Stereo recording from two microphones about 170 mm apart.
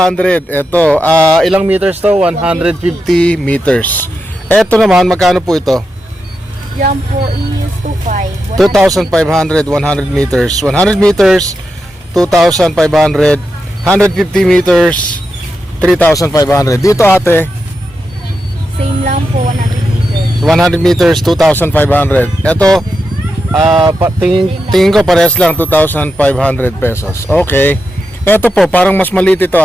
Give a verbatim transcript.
one hundred, ito, uh, ilang meters to? one hundred fifty meters. Ito naman, magkano po ito? Yan po is two thousand five hundred, one hundred meters. one hundred meters, two thousand five hundred. one hundred fifty meters, three thousand five hundred. Dito ate? Same lang po, one hundred meters. one hundred meters, two thousand five hundred. Ito, uh, tingin, tingin ko parehas lang, two thousand five hundred pesos. Okay. Ito po, parang mas maliit ito.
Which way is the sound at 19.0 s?
45° right (ahead or behind).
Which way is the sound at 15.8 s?
10° left (ahead or behind).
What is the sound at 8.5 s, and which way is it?
Speech, centre (ahead or behind).